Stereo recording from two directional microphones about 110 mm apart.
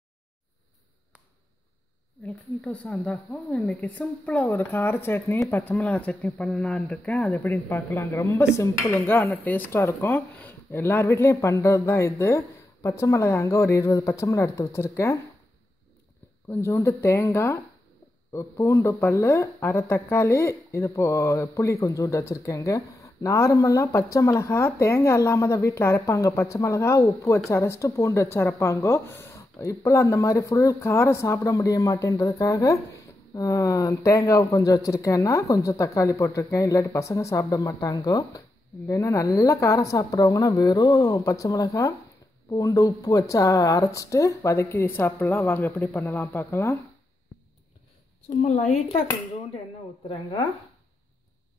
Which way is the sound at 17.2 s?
25° left (ahead or behind).